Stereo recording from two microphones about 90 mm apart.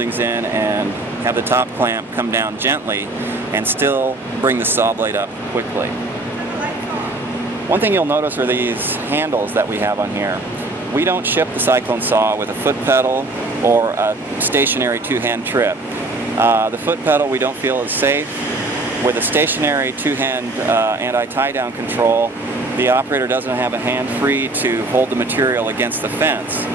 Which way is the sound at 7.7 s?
25° right (ahead or behind).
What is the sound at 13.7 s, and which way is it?
Speech, 30° right (ahead or behind).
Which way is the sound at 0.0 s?
25° right (ahead or behind).